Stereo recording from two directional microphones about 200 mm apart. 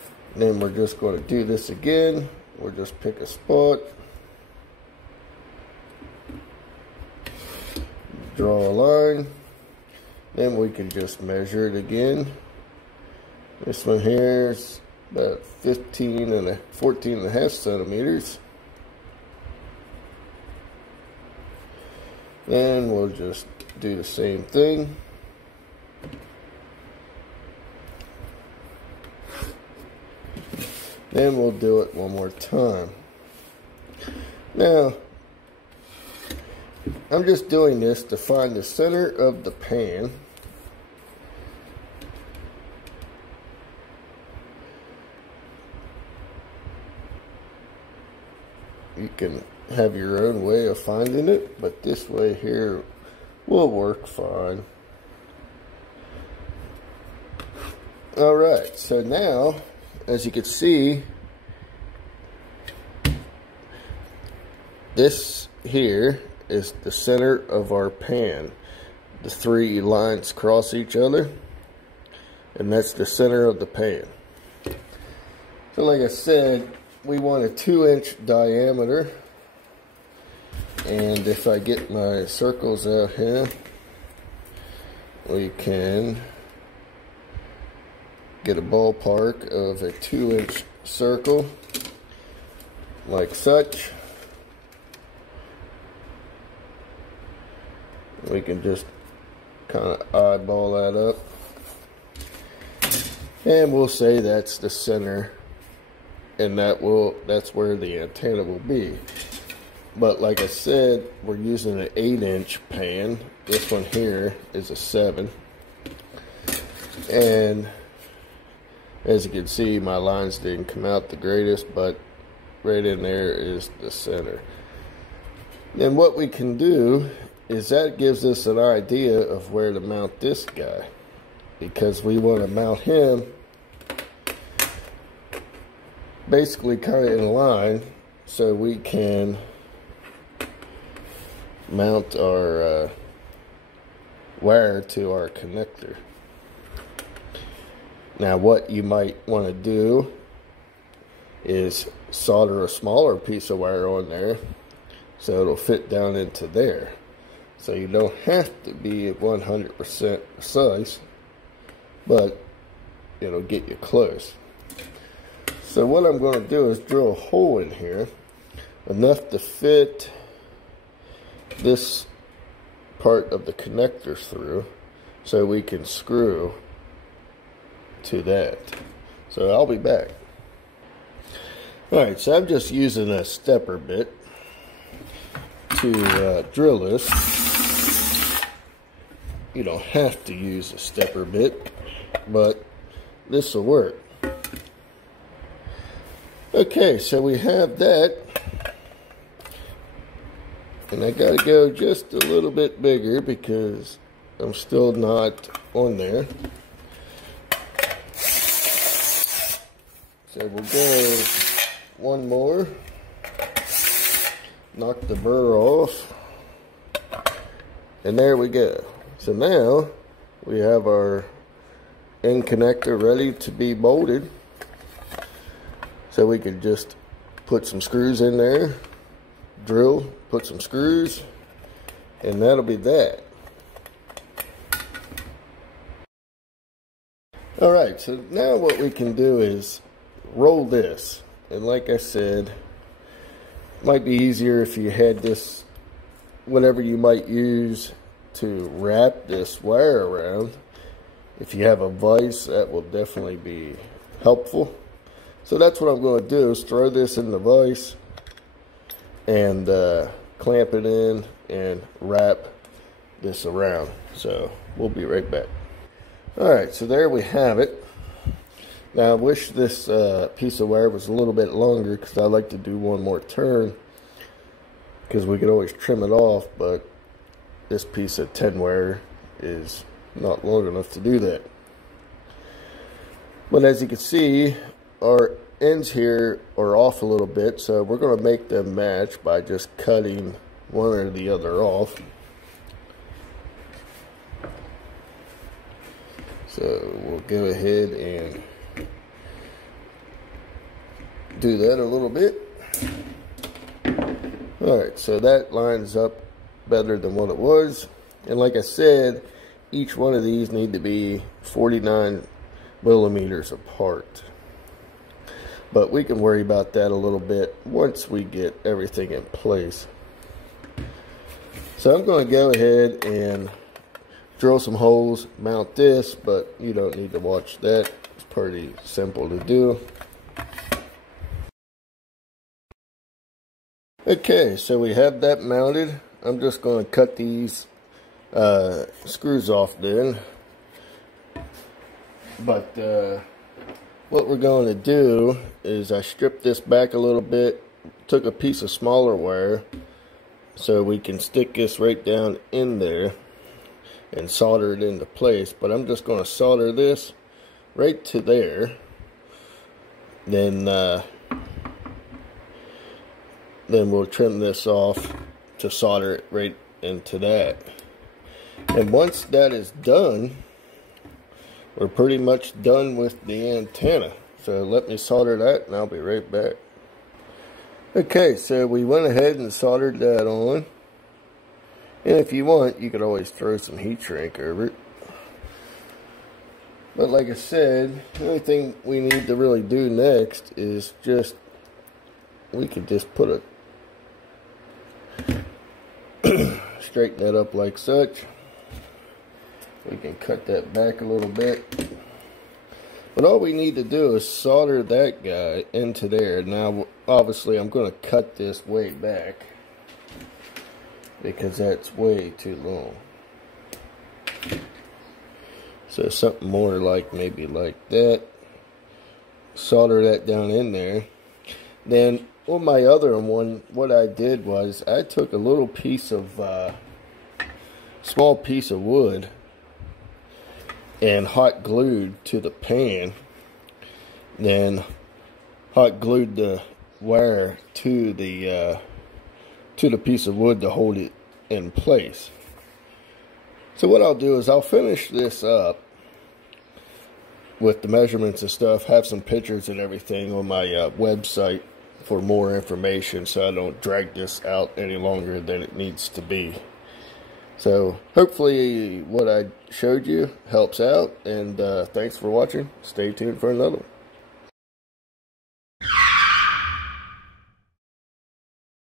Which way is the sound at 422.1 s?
35° left (ahead or behind).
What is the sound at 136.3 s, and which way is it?
Speech, 45° left (ahead or behind).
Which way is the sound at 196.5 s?
30° left (ahead or behind).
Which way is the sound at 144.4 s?
45° left (ahead or behind).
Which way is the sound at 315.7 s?
35° left (ahead or behind).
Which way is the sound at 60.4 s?
15° left (ahead or behind).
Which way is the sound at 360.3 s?
35° left (ahead or behind).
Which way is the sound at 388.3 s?
40° left (ahead or behind).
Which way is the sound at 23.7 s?
45° left (ahead or behind).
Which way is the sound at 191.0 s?
50° left (ahead or behind).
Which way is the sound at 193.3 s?
25° left (ahead or behind).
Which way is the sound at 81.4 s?
50° left (ahead or behind).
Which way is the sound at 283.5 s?
30° left (ahead or behind).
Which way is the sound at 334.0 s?
30° left (ahead or behind).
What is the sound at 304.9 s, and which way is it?
Speech, 30° left (ahead or behind).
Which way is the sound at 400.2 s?
45° left (ahead or behind).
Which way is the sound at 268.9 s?
40° left (ahead or behind).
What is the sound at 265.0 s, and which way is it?
Speech, 5° left (ahead or behind).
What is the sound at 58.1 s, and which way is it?
Speech, 40° left (ahead or behind).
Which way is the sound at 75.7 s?
50° left (ahead or behind).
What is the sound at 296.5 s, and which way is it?
Speech, 45° left (ahead or behind).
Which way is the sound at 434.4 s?
40° left (ahead or behind).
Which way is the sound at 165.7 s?
40° left (ahead or behind).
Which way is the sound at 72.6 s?
10° left (ahead or behind).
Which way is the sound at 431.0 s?
40° left (ahead or behind).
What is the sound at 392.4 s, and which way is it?
Speech, 35° left (ahead or behind).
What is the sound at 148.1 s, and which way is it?
Speech, 40° left (ahead or behind).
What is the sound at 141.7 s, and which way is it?
Speech, 35° left (ahead or behind).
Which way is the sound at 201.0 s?
40° left (ahead or behind).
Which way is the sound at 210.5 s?
55° left (ahead or behind).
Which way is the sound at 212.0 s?
45° left (ahead or behind).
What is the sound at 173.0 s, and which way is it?
Speech, 30° left (ahead or behind).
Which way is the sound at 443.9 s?
40° left (ahead or behind).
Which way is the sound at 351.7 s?
30° left (ahead or behind).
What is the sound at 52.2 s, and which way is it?
Speech, 45° left (ahead or behind).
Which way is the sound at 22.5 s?
40° left (ahead or behind).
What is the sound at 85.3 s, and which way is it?
Speech, 50° left (ahead or behind).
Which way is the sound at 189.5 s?
40° left (ahead or behind).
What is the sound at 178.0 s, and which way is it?
Speech, 30° left (ahead or behind).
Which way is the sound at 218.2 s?
30° left (ahead or behind).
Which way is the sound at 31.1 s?
40° left (ahead or behind).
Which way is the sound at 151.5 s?
40° left (ahead or behind).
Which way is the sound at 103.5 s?
35° left (ahead or behind).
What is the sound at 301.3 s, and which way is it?
Speech, 50° left (ahead or behind).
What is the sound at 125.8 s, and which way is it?
Speech, 40° left (ahead or behind).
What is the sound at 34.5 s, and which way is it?
Speech, 40° left (ahead or behind).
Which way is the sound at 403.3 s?
45° left (ahead or behind).